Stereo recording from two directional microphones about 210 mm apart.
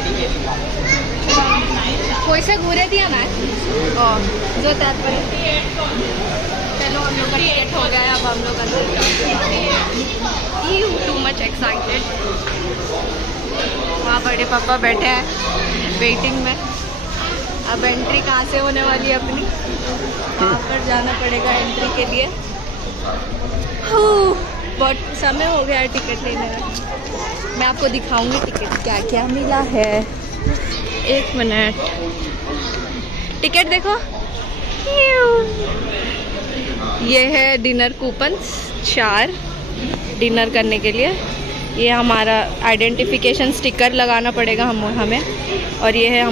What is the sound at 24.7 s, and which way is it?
Speech, 25° right (ahead or behind).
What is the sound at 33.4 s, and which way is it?
A woman's voice, 10° left (ahead or behind).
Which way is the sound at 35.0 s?
10° left (ahead or behind).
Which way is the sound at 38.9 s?
10° left (ahead or behind).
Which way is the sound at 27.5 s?
30° right (ahead or behind).